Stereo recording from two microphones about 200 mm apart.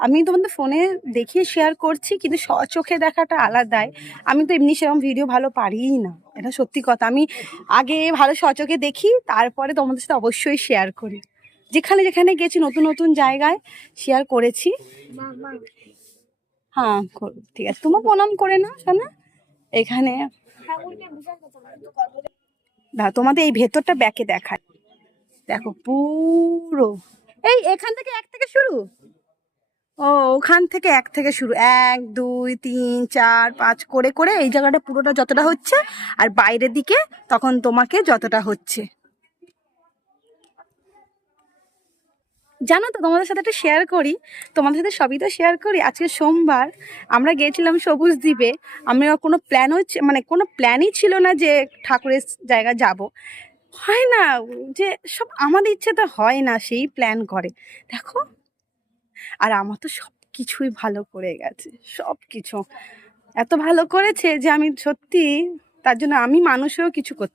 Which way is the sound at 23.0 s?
10° left (ahead or behind).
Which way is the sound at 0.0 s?
Centre (ahead or behind).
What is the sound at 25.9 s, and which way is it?
Speech, 30° right (ahead or behind).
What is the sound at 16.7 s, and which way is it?
Speech, centre (ahead or behind).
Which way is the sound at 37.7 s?
25° left (ahead or behind).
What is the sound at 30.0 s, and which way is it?
Speech, 20° left (ahead or behind).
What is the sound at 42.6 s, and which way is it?
A woman's voice, 5° left (ahead or behind).